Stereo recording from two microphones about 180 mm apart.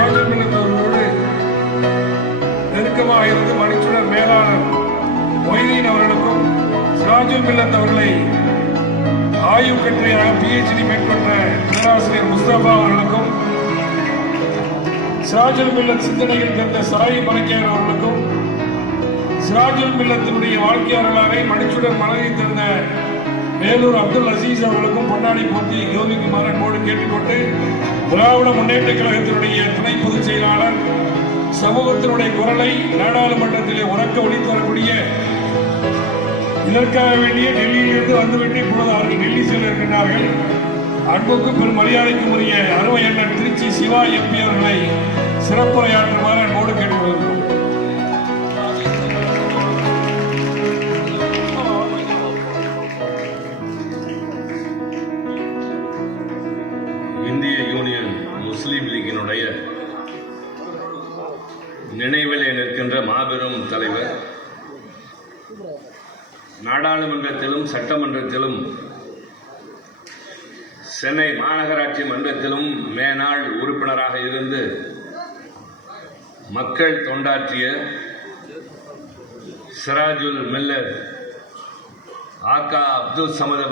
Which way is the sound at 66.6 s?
60° left (ahead or behind).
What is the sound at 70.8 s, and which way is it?
A man's voice, 65° left (ahead or behind).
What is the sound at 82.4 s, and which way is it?
A man's voice, 55° left (ahead or behind).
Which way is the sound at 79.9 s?
65° left (ahead or behind).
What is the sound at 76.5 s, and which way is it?
A man's voice, 70° left (ahead or behind).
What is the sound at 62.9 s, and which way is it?
A man's voice, 70° left (ahead or behind).